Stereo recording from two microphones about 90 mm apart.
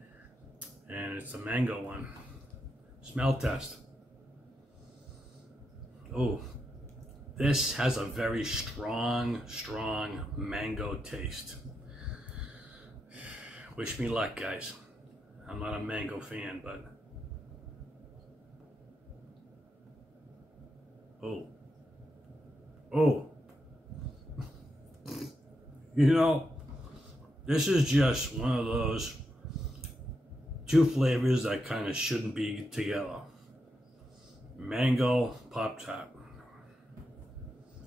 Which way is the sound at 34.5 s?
5° right (ahead or behind).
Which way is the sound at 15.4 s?
10° right (ahead or behind).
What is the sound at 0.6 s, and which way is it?
Speech, 20° right (ahead or behind).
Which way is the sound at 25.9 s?
5° right (ahead or behind).